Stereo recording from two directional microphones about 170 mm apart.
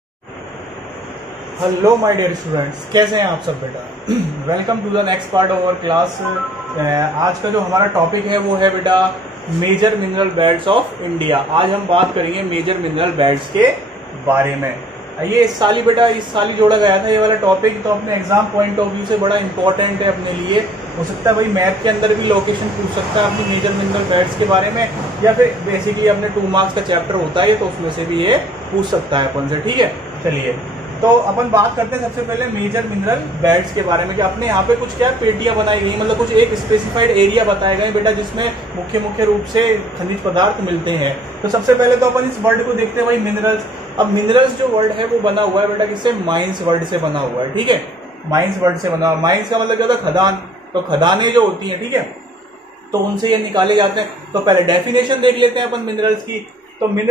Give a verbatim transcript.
Hello my dear students, कैसे हैं आप सब बेटा। Welcome to the next part of our class. आज का जो हमारा टॉपिक है वो है बेटा major mineral belts of India. आज हम बात करेंगे मेजर मिनरल बेल्ट्स के बारे में। ये इस साल ही बेटा इस साल ही जोड़ा गया था ये वाला टॉपिक, तो अपने एग्जाम पॉइंट ऑफ व्यू से बड़ा इंपॉर्टेंट है अपने लिए। हो सकता है भाई मैथ के अंदर भी लोकेशन पूछ सकता है अपनी मेजर मिनरल बेल्ट्स के बारे में, या फिर बेसिकली अपने टू मार्क्स का चैप्टर होता है तो उसमें से भी ये पूछ सकता है अपन से। ठीक है, चलिए तो अपन बात करते हैं सबसे पहले मेजर मिनरल बेल्ट्स के बारे में कि अपने यहाँ पे कुछ क्या पेटियां बनाई गई, मतलब कुछ एक स्पेसिफाइड एरिया बताए गए बेटा जिसमें मुख्य मुख्य रूप से खनिज पदार्थ मिलते हैं। तो सबसे पहले तो अपन इस वर्ड को देखते हैं भाई मिनरल्स। अब मिनरल्स जो वर्ड है वो बना हुआ है बेटा किससे, माइंस वर्ड से बना हुआ है। ठीक है, माइंस वर्ड से बना हुआ। माइंस का मतलब क्या होता है, खदान। तो खदानें जो होती है, ठीक है, तो उनसे ये निकाले जाते हैं। तो पहले डेफिनेशन देख लेते हैं अपन मिनरल्स की। तो मिनरल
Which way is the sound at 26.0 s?
25° right (ahead or behind).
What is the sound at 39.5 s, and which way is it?
A man's voice, 25° right (ahead or behind).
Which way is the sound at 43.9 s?
25° right (ahead or behind).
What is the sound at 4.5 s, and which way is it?
Speech, 25° right (ahead or behind).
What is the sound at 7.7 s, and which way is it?
Speech, 25° right (ahead or behind).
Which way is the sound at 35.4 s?
30° right (ahead or behind).